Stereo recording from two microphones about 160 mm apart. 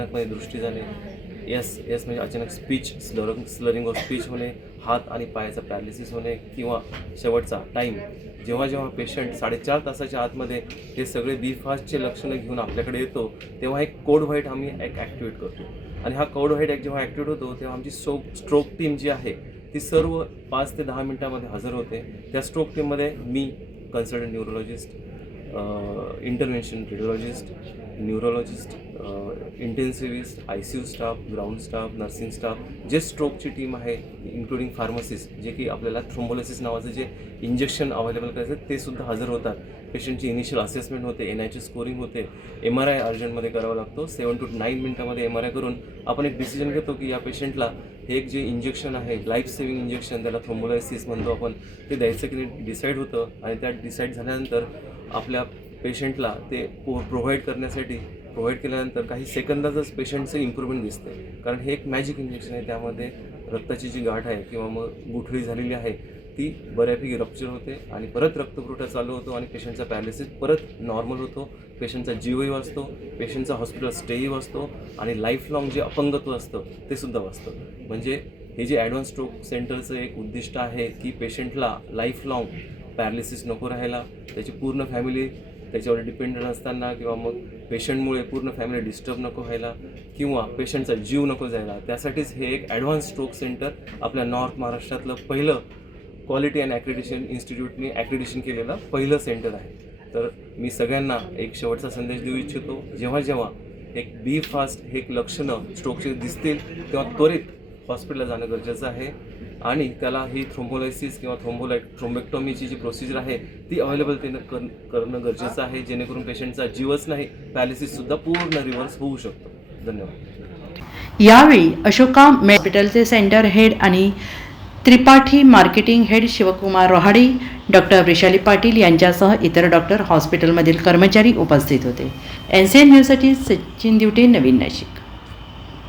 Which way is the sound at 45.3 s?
25° left (ahead or behind).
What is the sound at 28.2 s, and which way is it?
Speech, 20° left (ahead or behind).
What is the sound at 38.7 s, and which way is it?
A man's voice, 15° left (ahead or behind).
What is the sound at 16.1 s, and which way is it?
Speech, 20° left (ahead or behind).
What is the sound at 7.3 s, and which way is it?
Speech, 25° left (ahead or behind).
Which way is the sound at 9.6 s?
20° left (ahead or behind).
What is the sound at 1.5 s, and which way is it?
Speech, 20° left (ahead or behind).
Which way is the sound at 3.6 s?
25° left (ahead or behind).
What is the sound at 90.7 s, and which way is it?
Speech, 15° left (ahead or behind).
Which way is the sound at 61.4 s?
20° left (ahead or behind).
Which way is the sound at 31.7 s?
20° left (ahead or behind).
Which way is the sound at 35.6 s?
25° left (ahead or behind).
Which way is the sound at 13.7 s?
15° left (ahead or behind).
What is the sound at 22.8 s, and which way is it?
Speech, 20° left (ahead or behind).